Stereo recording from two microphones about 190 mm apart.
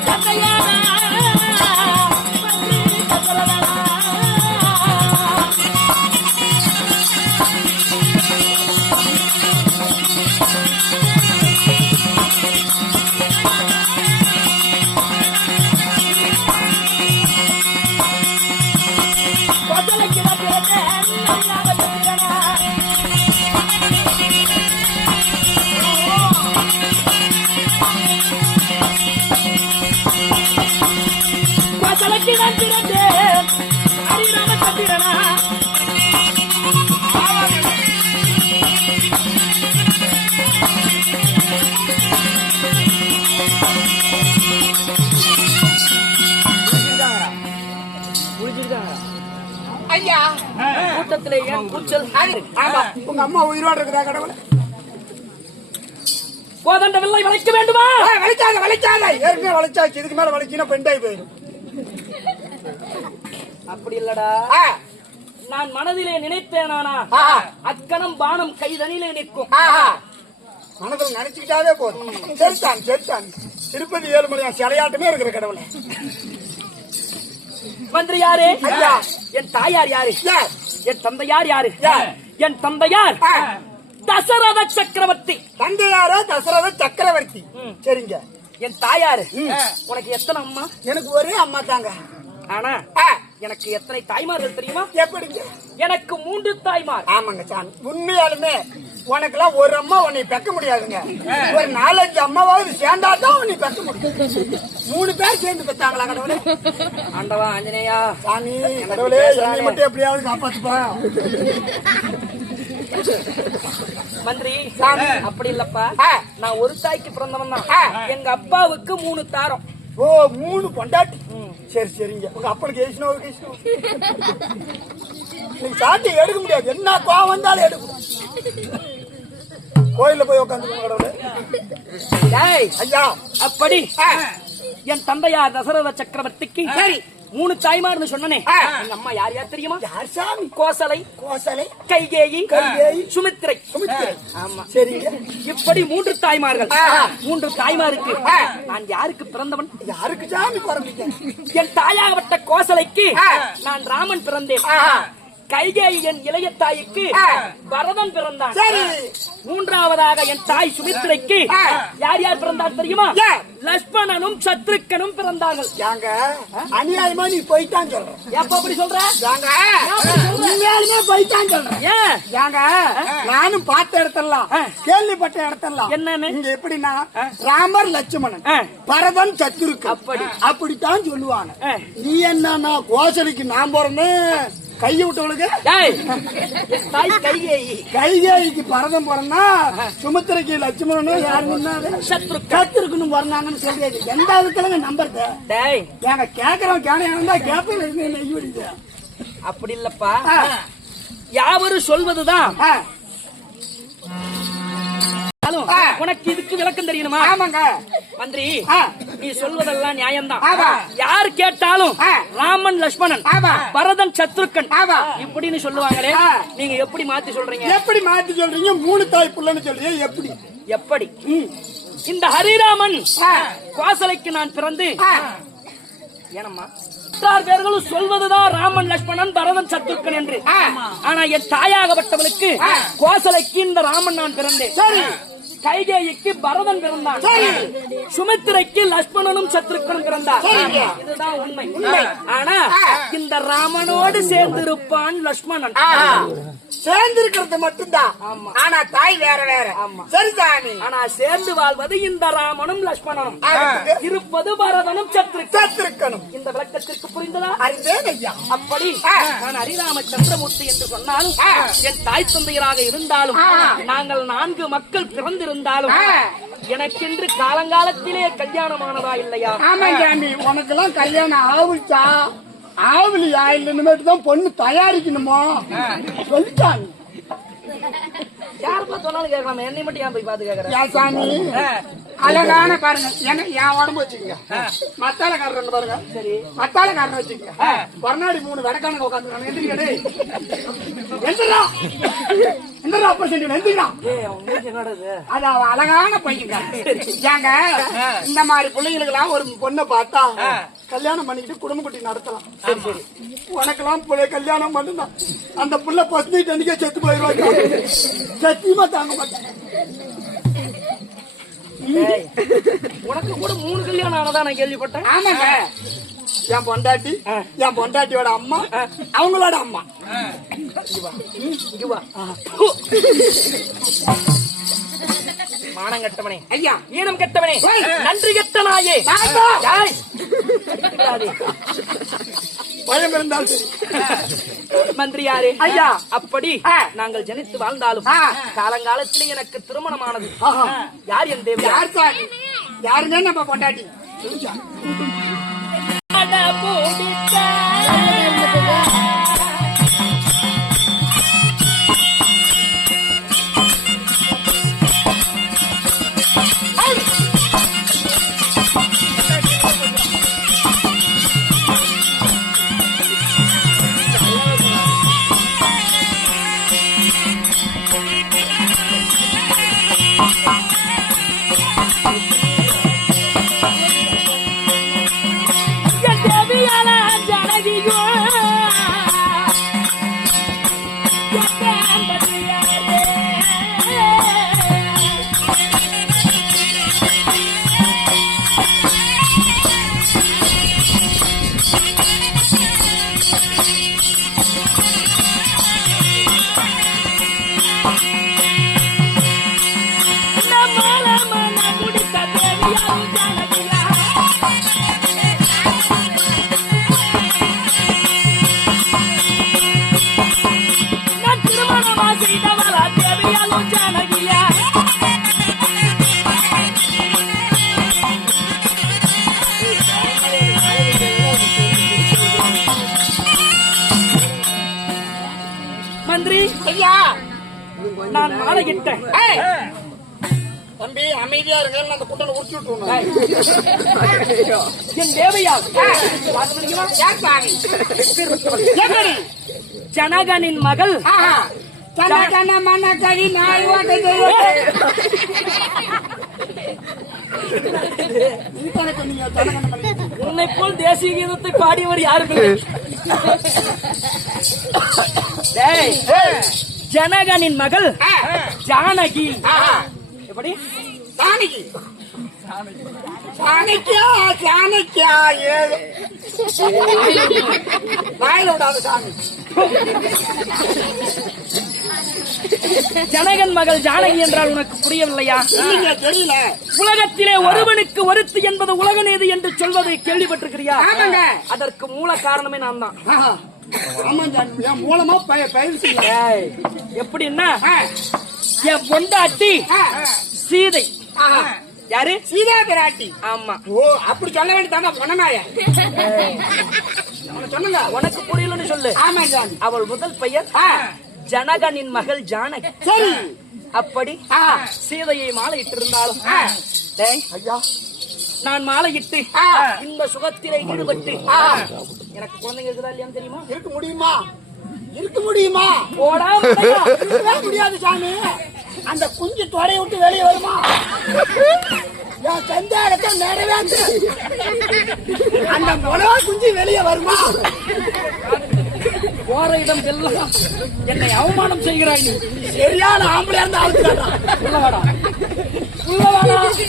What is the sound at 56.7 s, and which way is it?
A woman's voice, 10° left (ahead or behind).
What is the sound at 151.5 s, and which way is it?
A woman's voice, 20° left (ahead or behind).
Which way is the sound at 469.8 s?
55° right (ahead or behind).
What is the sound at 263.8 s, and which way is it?
Speech, centre (ahead or behind).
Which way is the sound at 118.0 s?
15° left (ahead or behind).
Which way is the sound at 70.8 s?
15° right (ahead or behind).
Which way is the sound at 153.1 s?
5° right (ahead or behind).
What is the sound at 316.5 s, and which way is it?
Speech, 10° left (ahead or behind).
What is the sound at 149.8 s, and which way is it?
Speech, 10° right (ahead or behind).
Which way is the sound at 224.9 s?
20° left (ahead or behind).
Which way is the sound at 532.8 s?
Centre (ahead or behind).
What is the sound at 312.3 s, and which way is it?
Speech, 60° right (ahead or behind).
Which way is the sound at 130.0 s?
15° right (ahead or behind).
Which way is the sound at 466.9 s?
40° right (ahead or behind).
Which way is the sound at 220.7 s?
Centre (ahead or behind).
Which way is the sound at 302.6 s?
5° right (ahead or behind).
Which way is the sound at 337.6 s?
Centre (ahead or behind).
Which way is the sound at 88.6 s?
10° left (ahead or behind).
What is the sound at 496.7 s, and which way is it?
Speech, 45° right (ahead or behind).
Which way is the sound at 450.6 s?
25° right (ahead or behind).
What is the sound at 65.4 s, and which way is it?
A woman's voice, 15° left (ahead or behind).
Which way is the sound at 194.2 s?
60° right (ahead or behind).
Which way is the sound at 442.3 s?
35° left (ahead or behind).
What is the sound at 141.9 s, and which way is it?
A woman's voice, 10° left (ahead or behind).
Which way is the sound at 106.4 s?
55° right (ahead or behind).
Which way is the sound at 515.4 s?
25° right (ahead or behind).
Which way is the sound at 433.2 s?
60° right (ahead or behind).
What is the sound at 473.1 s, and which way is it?
A man's voice, 5° left (ahead or behind).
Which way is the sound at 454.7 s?
20° right (ahead or behind).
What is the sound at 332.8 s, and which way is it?
Speech, centre (ahead or behind).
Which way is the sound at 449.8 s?
30° right (ahead or behind).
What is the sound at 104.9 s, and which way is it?
Speech, 10° right (ahead or behind).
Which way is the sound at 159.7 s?
15° left (ahead or behind).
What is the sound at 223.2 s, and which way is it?
Speech, 25° left (ahead or behind).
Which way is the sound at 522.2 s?
15° right (ahead or behind).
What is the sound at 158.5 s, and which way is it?
Speech, 10° right (ahead or behind).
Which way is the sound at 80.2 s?
15° right (ahead or behind).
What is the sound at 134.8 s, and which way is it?
A man's voice, 10° left (ahead or behind).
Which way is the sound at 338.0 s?
15° left (ahead or behind).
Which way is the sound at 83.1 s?
10° right (ahead or behind).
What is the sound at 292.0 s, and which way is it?
Speech, centre (ahead or behind).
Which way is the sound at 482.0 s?
15° left (ahead or behind).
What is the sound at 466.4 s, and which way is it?
Speech, 50° right (ahead or behind).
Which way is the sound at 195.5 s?
5° right (ahead or behind).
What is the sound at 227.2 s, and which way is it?
Speech, centre (ahead or behind).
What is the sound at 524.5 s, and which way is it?
Speech, 35° right (ahead or behind).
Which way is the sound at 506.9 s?
10° left (ahead or behind).